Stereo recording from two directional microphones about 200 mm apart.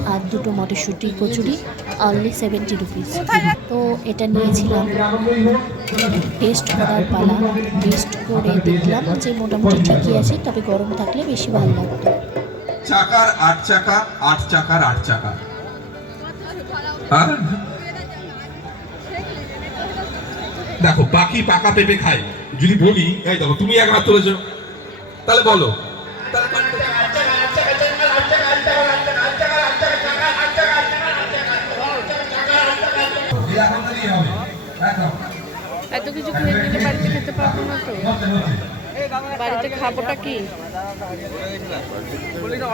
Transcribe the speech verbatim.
আর দুটো মটরশুঁটি kachori only seventy rupees. তো এটা নিয়েছিলাম, টেস্ট করার পালা। টেস্ট করে দেখলাম যে মোটামুটি ঠিকই আছে, তবে গরম থাকলে বেশি ভালো লাগতো। চাকার আট চাকা, আট চাকার আট চাকা। দেখো পাখি পাকা পেঁপে খায়, যদি বলি এই দেখো তুমি এক হাত তুলেছো, তাহলে বলো এত কিছু খেয়ে নিলে বাড়িতে খেতে পারবো না তো। বাড়িতে খাবোটা কি?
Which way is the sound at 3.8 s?
35° right (ahead or behind).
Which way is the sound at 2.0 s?
35° right (ahead or behind).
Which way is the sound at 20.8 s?
50° left (ahead or behind).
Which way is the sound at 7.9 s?
35° right (ahead or behind).